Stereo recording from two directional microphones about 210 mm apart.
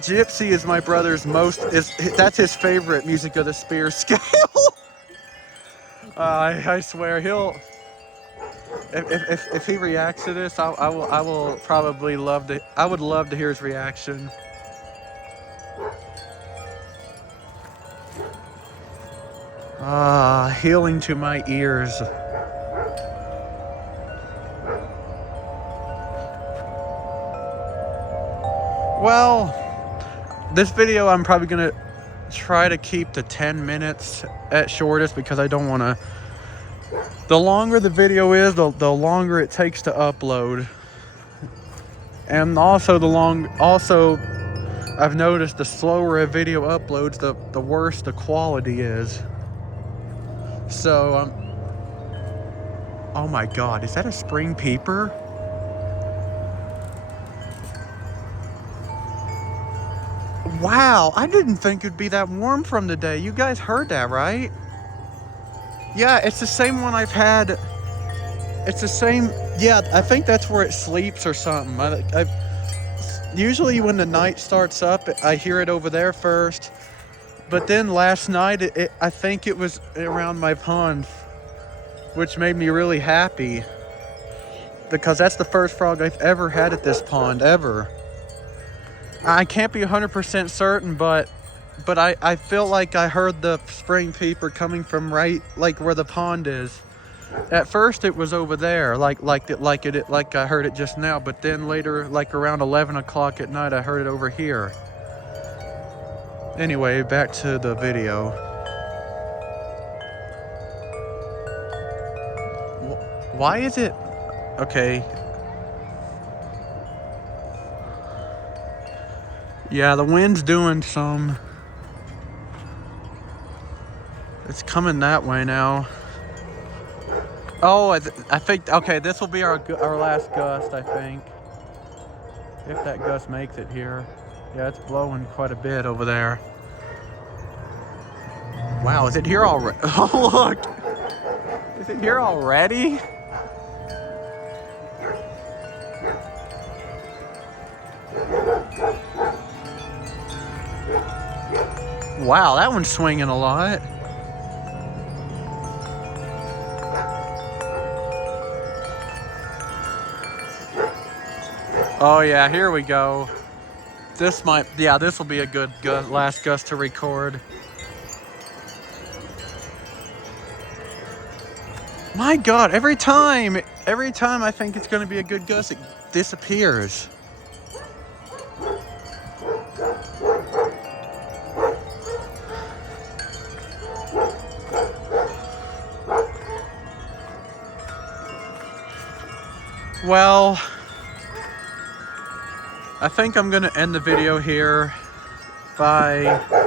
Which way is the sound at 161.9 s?
10° right (ahead or behind).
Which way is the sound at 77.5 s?
5° right (ahead or behind).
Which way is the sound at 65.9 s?
10° right (ahead or behind).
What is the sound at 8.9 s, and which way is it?
Speech, 10° right (ahead or behind).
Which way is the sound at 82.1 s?
5° right (ahead or behind).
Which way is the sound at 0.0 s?
10° right (ahead or behind).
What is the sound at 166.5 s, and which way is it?
Speech, 10° right (ahead or behind).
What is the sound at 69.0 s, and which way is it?
Speech, 15° right (ahead or behind).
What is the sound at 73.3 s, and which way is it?
Speech, 15° right (ahead or behind).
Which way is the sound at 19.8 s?
15° right (ahead or behind).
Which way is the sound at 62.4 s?
10° left (ahead or behind).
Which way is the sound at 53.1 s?
10° right (ahead or behind).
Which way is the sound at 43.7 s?
15° right (ahead or behind).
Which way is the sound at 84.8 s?
10° right (ahead or behind).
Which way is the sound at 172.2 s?
Centre (ahead or behind).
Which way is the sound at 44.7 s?
5° right (ahead or behind).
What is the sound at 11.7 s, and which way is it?
Speech, 10° right (ahead or behind).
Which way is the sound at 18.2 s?
50° right (ahead or behind).